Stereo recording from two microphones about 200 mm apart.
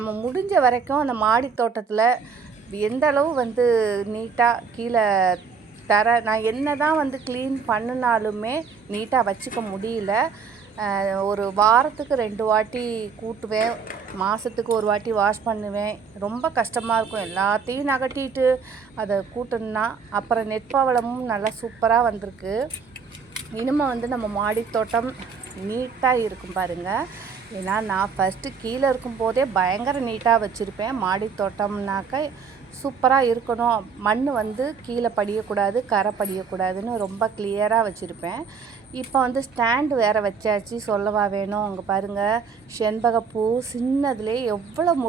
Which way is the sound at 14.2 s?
5° right (ahead or behind).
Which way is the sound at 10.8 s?
15° right (ahead or behind).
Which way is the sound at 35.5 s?
Centre (ahead or behind).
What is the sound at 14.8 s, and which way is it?
Speech, 20° right (ahead or behind).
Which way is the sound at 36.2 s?
15° right (ahead or behind).